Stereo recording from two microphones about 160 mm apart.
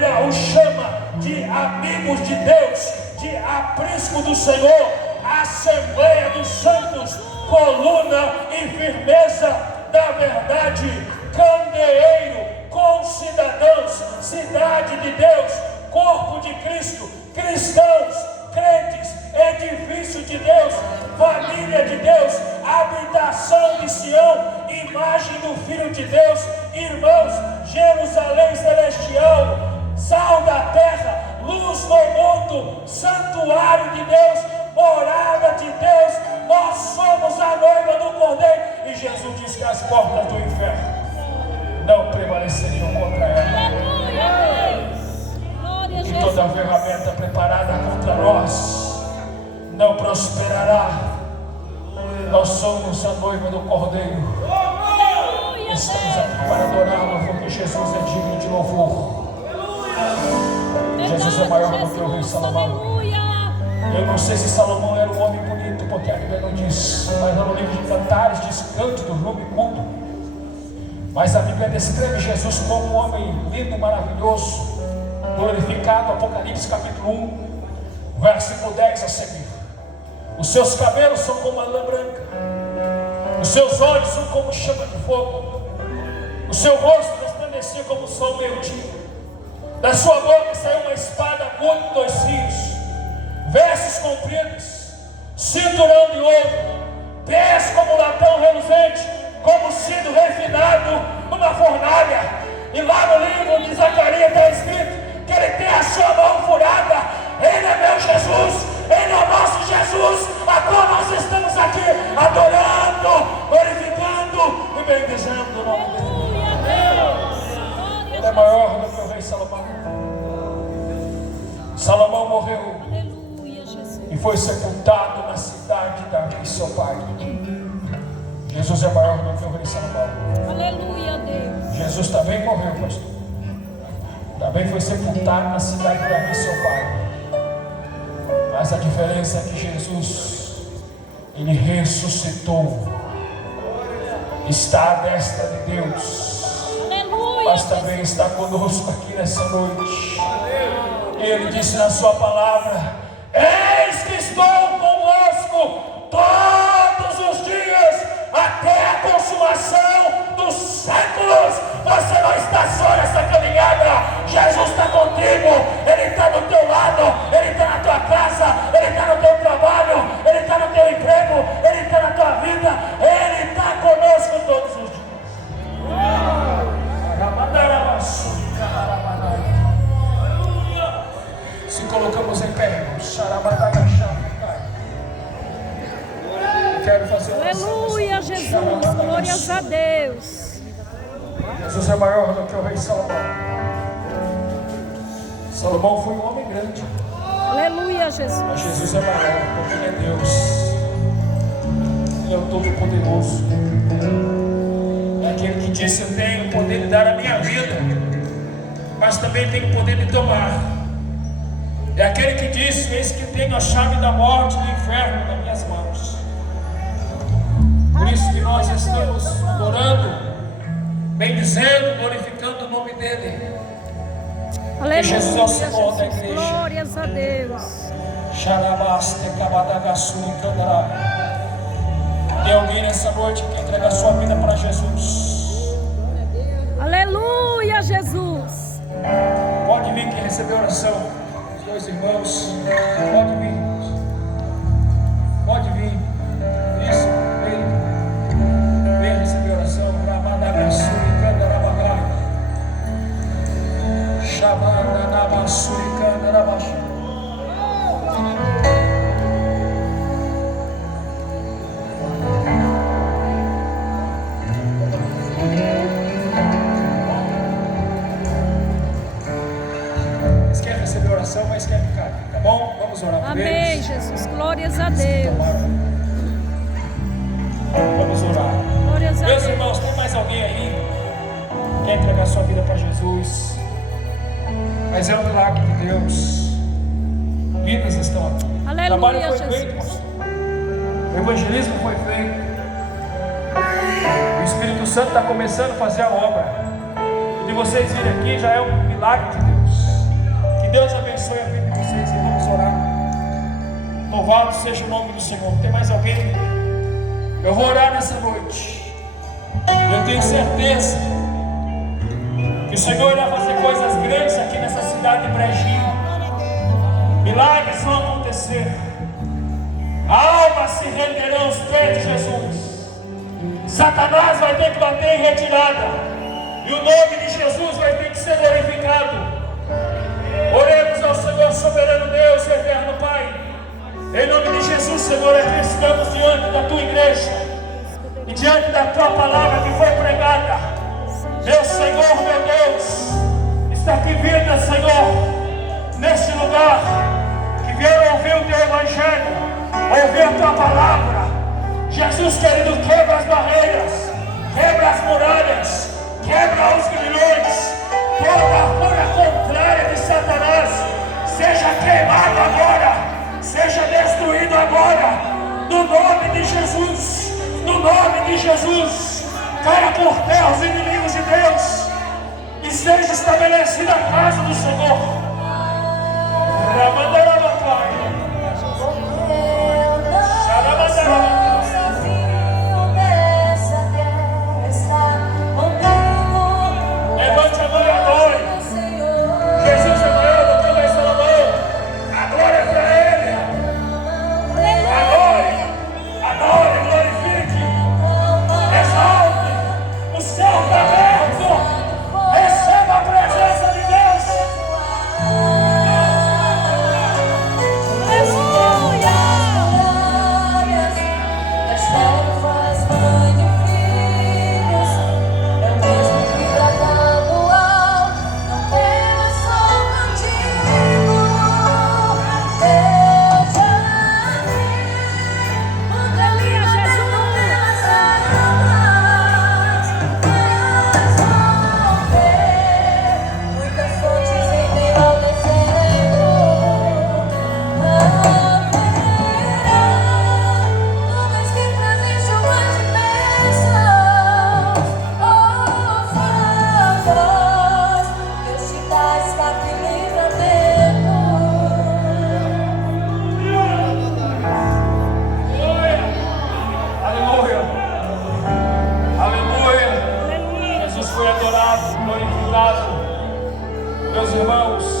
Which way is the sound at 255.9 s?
75° left (ahead or behind).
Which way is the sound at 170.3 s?
35° left (ahead or behind).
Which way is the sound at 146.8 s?
40° left (ahead or behind).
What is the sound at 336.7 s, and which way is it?
Music, 30° left (ahead or behind).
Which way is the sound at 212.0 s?
70° left (ahead or behind).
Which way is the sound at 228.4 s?
45° left (ahead or behind).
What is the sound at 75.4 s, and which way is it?
Speech, 35° left (ahead or behind).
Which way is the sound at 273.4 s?
Centre (ahead or behind).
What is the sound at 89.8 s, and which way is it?
Speech, 35° left (ahead or behind).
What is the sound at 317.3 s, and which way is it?
A man's voice, 40° left (ahead or behind).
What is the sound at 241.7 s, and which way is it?
Speech, 90° left.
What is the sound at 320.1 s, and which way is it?
A man's voice, 40° left (ahead or behind).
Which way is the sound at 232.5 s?
40° left (ahead or behind).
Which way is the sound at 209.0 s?
90° left.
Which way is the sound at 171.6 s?
35° left (ahead or behind).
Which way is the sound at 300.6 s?
50° left (ahead or behind).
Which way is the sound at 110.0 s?
35° left (ahead or behind).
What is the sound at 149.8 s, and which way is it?
A man's voice, 35° left (ahead or behind).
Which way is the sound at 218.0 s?
25° left (ahead or behind).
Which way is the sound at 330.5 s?
90° left.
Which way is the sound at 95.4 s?
35° left (ahead or behind).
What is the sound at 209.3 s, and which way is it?
Speech, 90° left.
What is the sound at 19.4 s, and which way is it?
Music, 35° left (ahead or behind).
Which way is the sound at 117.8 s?
40° left (ahead or behind).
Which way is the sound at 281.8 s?
45° left (ahead or behind).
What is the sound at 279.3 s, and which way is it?
Music, 40° left (ahead or behind).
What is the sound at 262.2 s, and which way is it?
Music, 70° left (ahead or behind).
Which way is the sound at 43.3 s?
40° left (ahead or behind).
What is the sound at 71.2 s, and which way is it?
Speech, 35° left (ahead or behind).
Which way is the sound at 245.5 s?
90° left.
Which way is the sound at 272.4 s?
90° left.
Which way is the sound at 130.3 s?
40° left (ahead or behind).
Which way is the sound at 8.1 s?
35° left (ahead or behind).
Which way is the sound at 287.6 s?
45° left (ahead or behind).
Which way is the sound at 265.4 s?
70° left (ahead or behind).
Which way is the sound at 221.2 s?
90° left.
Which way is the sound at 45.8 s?
40° left (ahead or behind).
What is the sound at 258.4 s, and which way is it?
Music, 70° left (ahead or behind).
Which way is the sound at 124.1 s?
35° left (ahead or behind).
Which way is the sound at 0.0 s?
35° left (ahead or behind).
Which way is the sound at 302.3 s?
70° left (ahead or behind).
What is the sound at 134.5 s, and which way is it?
A man's voice, 35° left (ahead or behind).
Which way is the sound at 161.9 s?
35° left (ahead or behind).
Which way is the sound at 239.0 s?
55° left (ahead or behind).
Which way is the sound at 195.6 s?
35° left (ahead or behind).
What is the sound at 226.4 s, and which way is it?
Speech, 15° right (ahead or behind).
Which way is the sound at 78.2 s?
35° left (ahead or behind).